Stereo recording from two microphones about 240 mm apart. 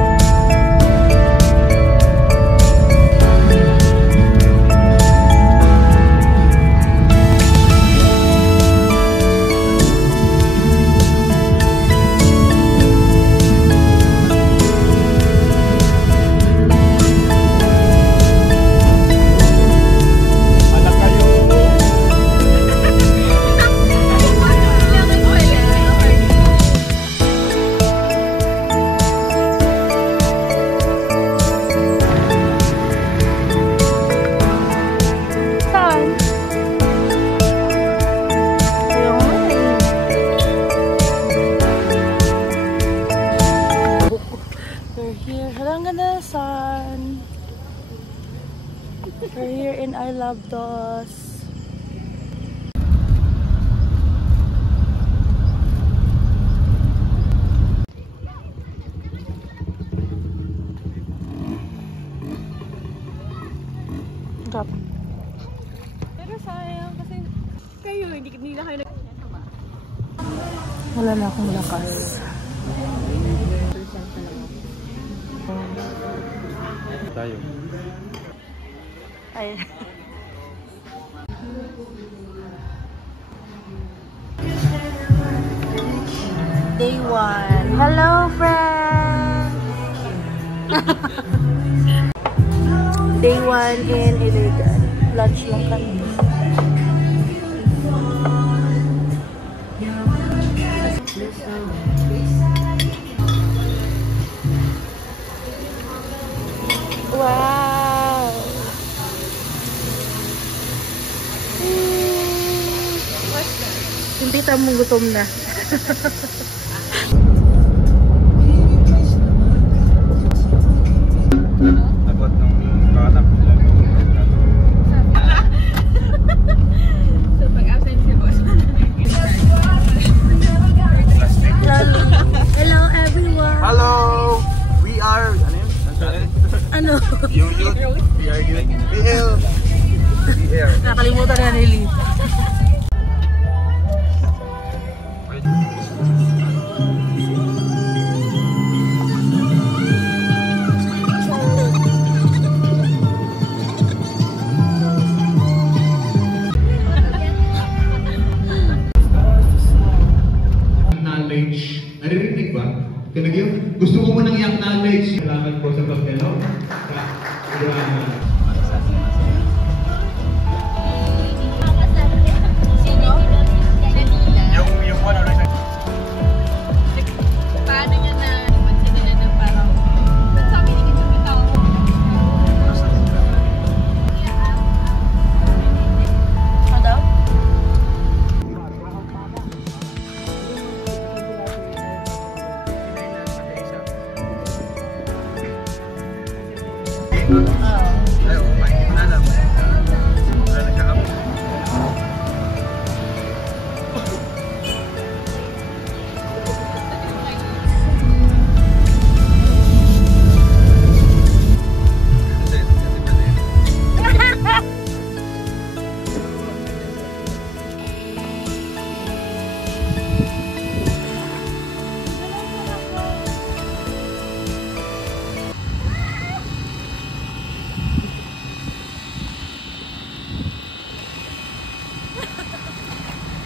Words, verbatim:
We're here in I Love Dos. Stop. Pero sayang kasi kayo hindi hindi na kayo nag wala na akong lakas. Tayo. Ay. Day one. Hello, friends. Day one in Iligan. Lunch lang kami. Wow. What's that? Hindi tamang gutom na. Abot nung kakanap nila nung so pag-absent si boss. Hello everyone. Hello. We are ano? Yung youth. We are youth. B L. B L. Nakalimutan na nili. Knowledge. Naririnig ba? Talaga yun? Gusto ko mo nang i-acknowledge. Salamat po sa pag-hello. Sino? Yung, yung ano na siya. Paano niya na napansin nila na parang sabi ni Kito Bitaw? Ano? Ayaw, hindi mo na alam. Wala na siya kamo.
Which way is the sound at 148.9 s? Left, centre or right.
Centre.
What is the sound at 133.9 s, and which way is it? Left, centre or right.
Music, centre.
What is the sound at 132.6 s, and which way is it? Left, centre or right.
Music, centre.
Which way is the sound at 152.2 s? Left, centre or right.
Centre.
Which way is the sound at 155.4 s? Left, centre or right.
Centre.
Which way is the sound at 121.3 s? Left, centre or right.
Centre.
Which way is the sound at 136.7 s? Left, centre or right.
Centre.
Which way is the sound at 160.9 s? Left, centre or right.
Centre.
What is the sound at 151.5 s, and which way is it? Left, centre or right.
Fowl, centre.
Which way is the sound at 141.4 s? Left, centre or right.
Centre.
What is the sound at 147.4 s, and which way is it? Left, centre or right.
Music, centre.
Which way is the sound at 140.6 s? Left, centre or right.
Centre.